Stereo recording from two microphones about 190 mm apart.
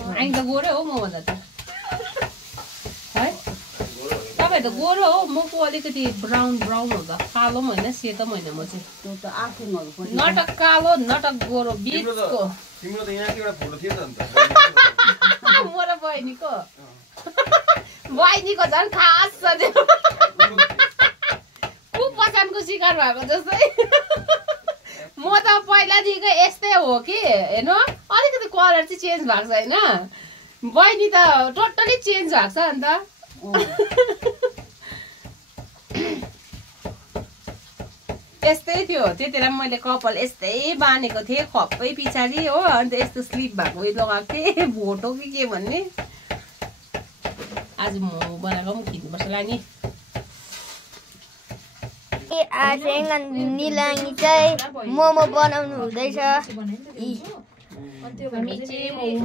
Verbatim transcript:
हामी त गोरै हो मभन्दा त है तपाईँ त गोरो हो म पो अलिकति ब्राउन ब्राउन हुन्छ कालो पनि होइन सेतो पनि होइन म चाहिँ नटक कालो नटक गोरो बिचको तिम्रो त यहाँ एउटा फोटो थियो त अन्त म र बहिनीको बहिनीको झन् खास छ त्यो कुपचानको शिकार भएको जस्तै म त पहिलादेखिको यस्तै हो कि हेर्नु अलिकति कलर चाहिँ चेन्ज भएको छ होइन बहिनी त टोटली चेन्ज भएको छ अन्त यस्तै थियो त्यतिखेर मैले कपाल यस्तै बानेको थिएँ खप्पै पछाडि हो अन्त यस्तो स्लिप भएको उयो लगाएको थिएँ भोटो कि के भन्ने आज मोमो बनाएको पनि खिच्नुपर्छ लानी आर्सेङ अनि निलाङ्गी चाहिँ मोमो बनाउनु हुँदैछ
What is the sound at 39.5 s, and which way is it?
A woman's voice, 15° right (ahead or behind).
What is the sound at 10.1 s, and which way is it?
Speech, 25° right (ahead or behind).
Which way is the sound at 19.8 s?
20° right (ahead or behind).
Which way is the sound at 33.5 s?
25° right (ahead or behind).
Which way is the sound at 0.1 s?
25° right (ahead or behind).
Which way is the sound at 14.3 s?
20° right (ahead or behind).